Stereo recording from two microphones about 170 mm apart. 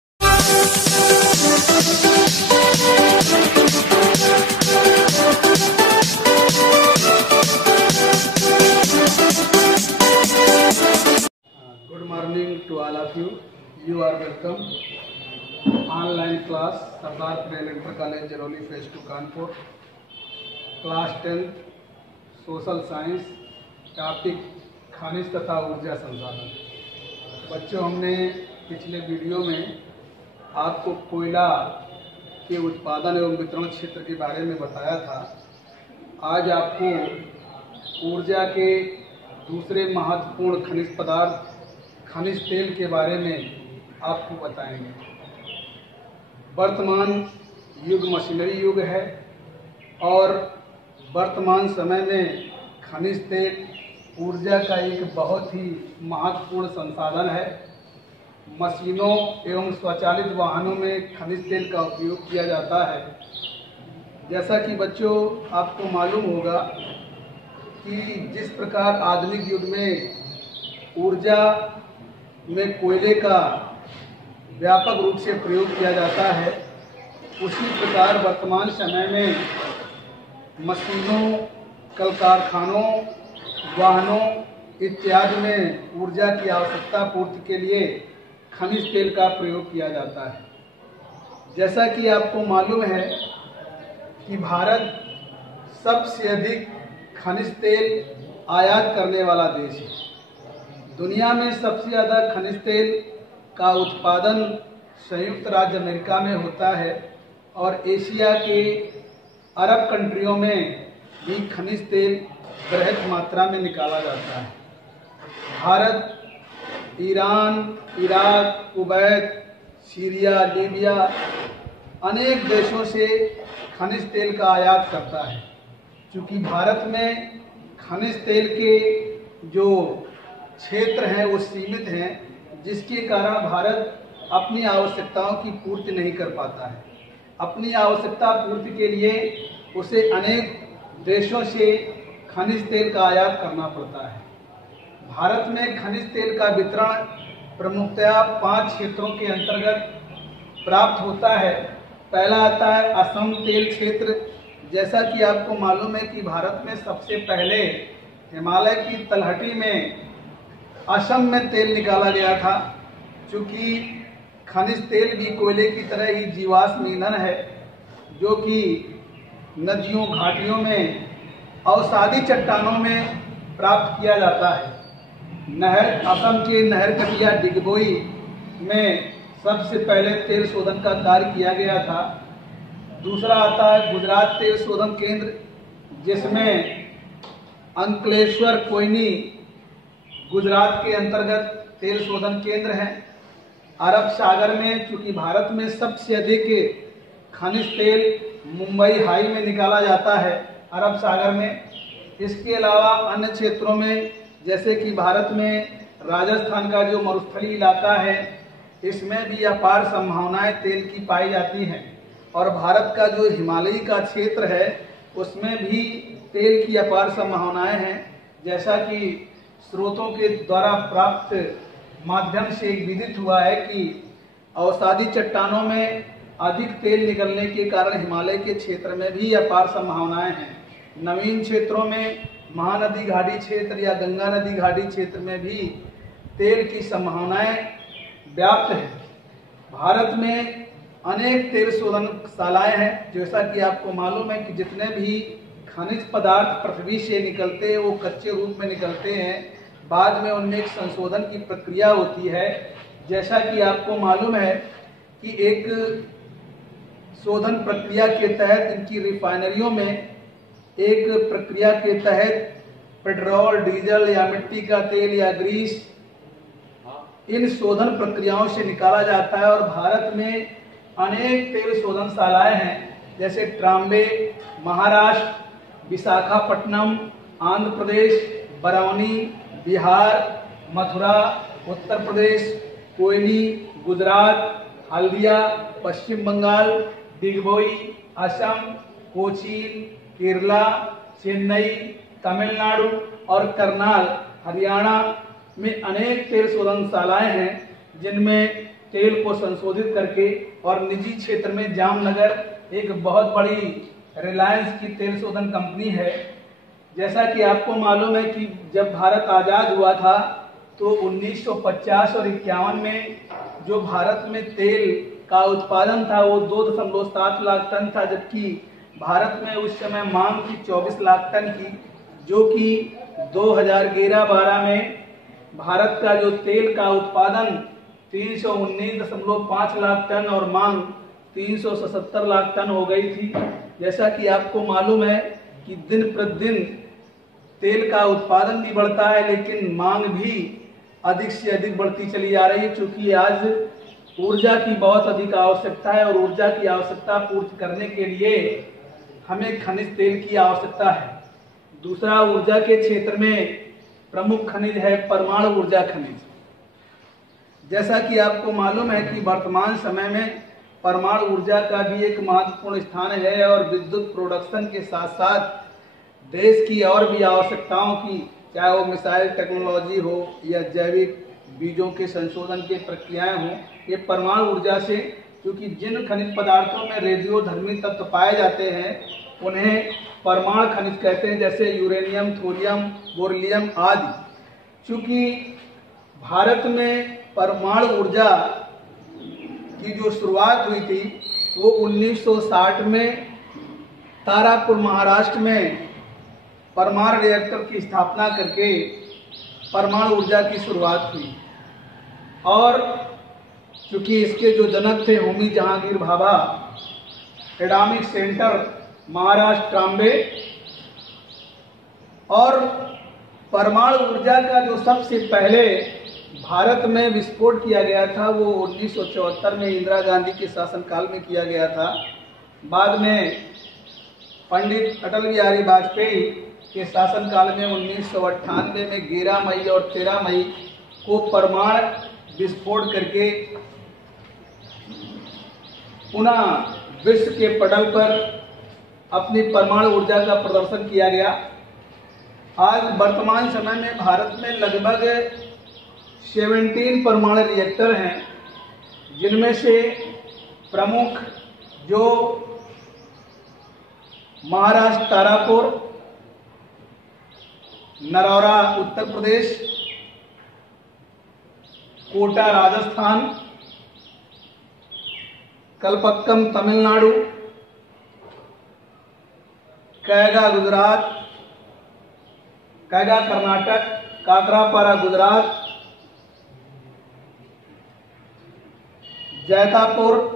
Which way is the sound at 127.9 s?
30° right (ahead or behind).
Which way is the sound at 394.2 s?
30° right (ahead or behind).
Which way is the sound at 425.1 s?
25° right (ahead or behind).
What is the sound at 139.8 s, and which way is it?
A man's voice, 25° right (ahead or behind).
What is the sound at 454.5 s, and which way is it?
A man's voice, 20° right (ahead or behind).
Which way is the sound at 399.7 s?
20° right (ahead or behind).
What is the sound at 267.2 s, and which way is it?
A man's voice, 25° right (ahead or behind).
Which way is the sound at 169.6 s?
25° right (ahead or behind).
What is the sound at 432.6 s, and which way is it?
A man's voice, 20° right (ahead or behind).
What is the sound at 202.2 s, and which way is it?
A man's voice, 20° right (ahead or behind).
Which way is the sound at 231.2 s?
25° right (ahead or behind).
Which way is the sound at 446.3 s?
15° right (ahead or behind).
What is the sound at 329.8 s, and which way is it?
A man's voice, 25° right (ahead or behind).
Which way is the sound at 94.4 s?
20° right (ahead or behind).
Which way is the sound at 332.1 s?
25° right (ahead or behind).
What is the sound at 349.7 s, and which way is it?
A man's voice, 30° right (ahead or behind).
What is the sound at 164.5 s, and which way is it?
A man's voice, 20° right (ahead or behind).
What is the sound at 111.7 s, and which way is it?
A man's voice, 30° right (ahead or behind).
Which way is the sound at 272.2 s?
20° right (ahead or behind).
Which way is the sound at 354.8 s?
25° right (ahead or behind).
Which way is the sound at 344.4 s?
30° right (ahead or behind).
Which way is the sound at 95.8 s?
20° right (ahead or behind).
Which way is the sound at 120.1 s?
30° right (ahead or behind).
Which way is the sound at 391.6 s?
30° right (ahead or behind).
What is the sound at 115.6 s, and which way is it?
A man's voice, 20° right (ahead or behind).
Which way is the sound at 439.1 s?
25° right (ahead or behind).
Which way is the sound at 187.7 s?
25° right (ahead or behind).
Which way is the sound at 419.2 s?
15° right (ahead or behind).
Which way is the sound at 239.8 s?
20° right (ahead or behind).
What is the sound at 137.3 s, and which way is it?
A man's voice, 20° right (ahead or behind).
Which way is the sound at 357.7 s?
20° right (ahead or behind).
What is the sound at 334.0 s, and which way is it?
A man's voice, 30° right (ahead or behind).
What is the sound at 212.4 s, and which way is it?
A man's voice, 20° right (ahead or behind).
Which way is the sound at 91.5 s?
30° right (ahead or behind).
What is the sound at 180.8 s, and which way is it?
A man's voice, 25° right (ahead or behind).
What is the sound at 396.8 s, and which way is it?
A man's voice, 20° right (ahead or behind).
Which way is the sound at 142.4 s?
25° right (ahead or behind).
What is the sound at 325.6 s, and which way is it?
A man's voice, 20° right (ahead or behind).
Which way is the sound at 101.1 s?
25° right (ahead or behind).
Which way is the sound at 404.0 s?
30° right (ahead or behind).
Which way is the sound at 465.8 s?
25° right (ahead or behind).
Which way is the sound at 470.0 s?
20° right (ahead or behind).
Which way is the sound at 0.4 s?
Centre (ahead or behind).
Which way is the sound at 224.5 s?
25° right (ahead or behind).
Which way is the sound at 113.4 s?
25° right (ahead or behind).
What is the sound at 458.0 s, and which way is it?
A man's voice, 15° right (ahead or behind).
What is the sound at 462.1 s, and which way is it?
A man's voice, 10° right (ahead or behind).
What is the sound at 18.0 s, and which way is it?
Speech, 20° right (ahead or behind).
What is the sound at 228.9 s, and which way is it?
A man's voice, 30° right (ahead or behind).